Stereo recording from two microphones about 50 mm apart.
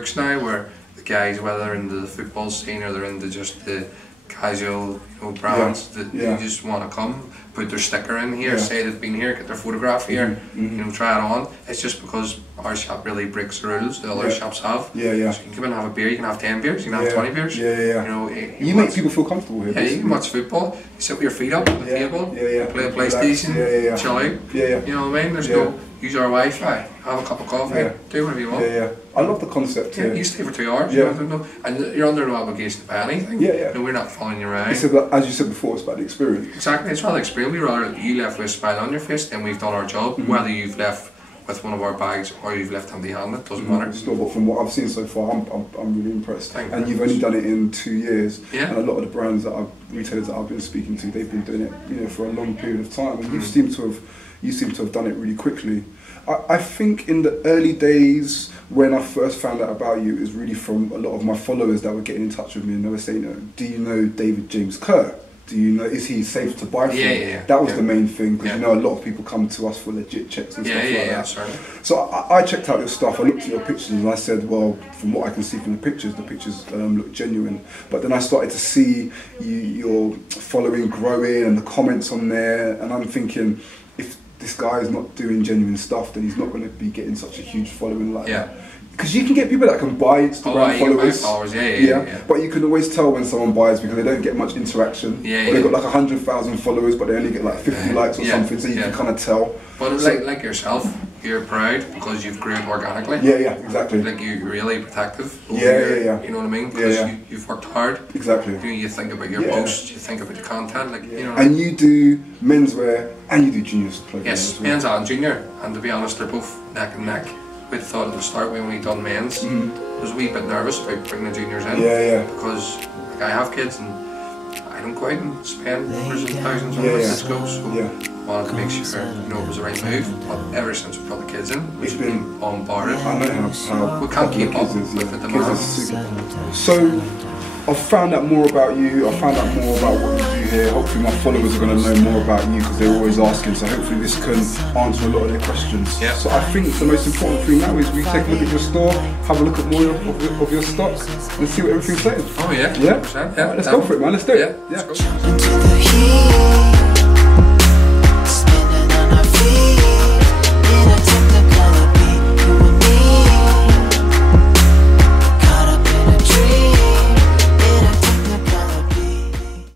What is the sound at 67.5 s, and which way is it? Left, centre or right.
Speech, centre.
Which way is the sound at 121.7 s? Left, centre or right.
Centre.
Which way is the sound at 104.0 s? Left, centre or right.
Centre.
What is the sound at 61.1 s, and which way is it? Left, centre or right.
Speech, centre.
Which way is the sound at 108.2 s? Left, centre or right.
Centre.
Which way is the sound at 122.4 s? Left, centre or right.
Centre.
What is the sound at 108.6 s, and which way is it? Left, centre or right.
Speech, centre.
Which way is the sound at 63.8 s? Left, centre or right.
Centre.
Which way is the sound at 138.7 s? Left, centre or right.
Centre.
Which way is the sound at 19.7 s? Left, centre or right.
Centre.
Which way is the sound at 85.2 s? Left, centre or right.
Centre.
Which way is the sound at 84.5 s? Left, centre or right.
Centre.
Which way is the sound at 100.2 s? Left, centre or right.
Centre.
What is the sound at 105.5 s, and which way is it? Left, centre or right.
A man's voice, centre.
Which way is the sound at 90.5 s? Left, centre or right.
Centre.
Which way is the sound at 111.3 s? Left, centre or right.
Centre.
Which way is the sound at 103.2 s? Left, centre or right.
Centre.